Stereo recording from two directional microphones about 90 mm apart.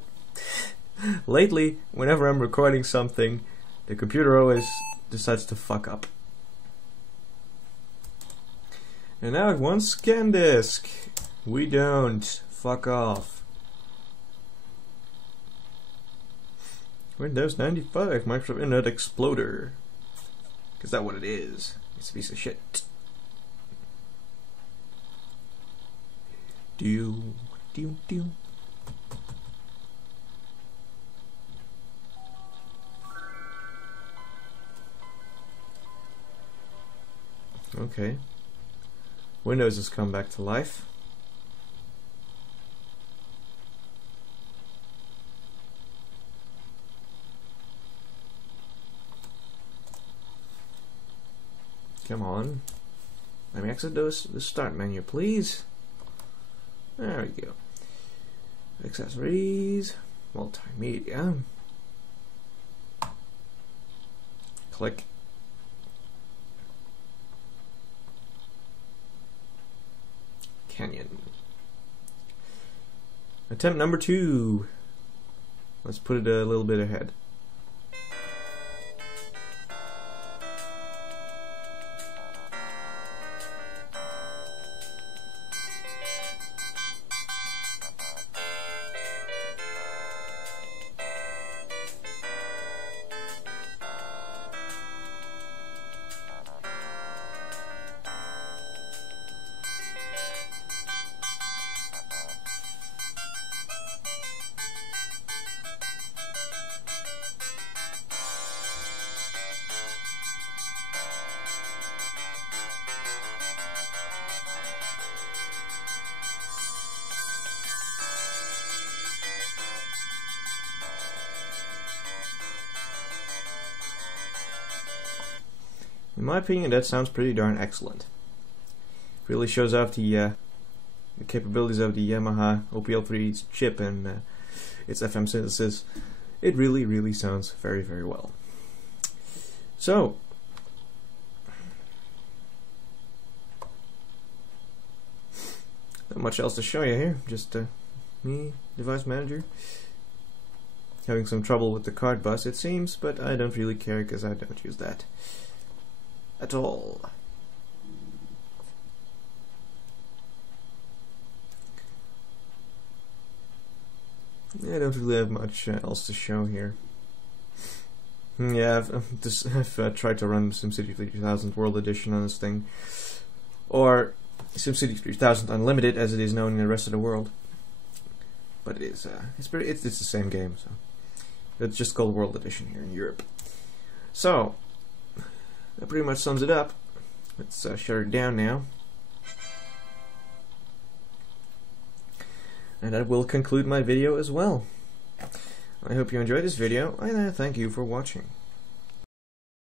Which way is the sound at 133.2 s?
30° left (ahead or behind).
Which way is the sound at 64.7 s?
25° left (ahead or behind).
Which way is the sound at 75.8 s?
30° left (ahead or behind).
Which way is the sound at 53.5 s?
20° left (ahead or behind).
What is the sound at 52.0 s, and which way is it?
Speech, 30° left (ahead or behind).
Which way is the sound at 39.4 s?
20° left (ahead or behind).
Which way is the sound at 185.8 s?
35° left (ahead or behind).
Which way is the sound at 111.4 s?
15° right (ahead or behind).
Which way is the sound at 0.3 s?
40° left (ahead or behind).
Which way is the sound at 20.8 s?
20° left (ahead or behind).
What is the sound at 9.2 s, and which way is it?
Speech, 30° left (ahead or behind).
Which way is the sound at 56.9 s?
25° left (ahead or behind).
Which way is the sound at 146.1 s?
30° left (ahead or behind).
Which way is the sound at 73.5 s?
25° left (ahead or behind).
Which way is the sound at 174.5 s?
50° left (ahead or behind).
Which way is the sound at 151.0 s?
30° left (ahead or behind).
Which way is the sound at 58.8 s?
25° left (ahead or behind).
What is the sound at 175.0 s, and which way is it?
Speech, 30° left (ahead or behind).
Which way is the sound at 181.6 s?
30° left (ahead or behind).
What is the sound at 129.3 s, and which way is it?
Speech, 25° left (ahead or behind).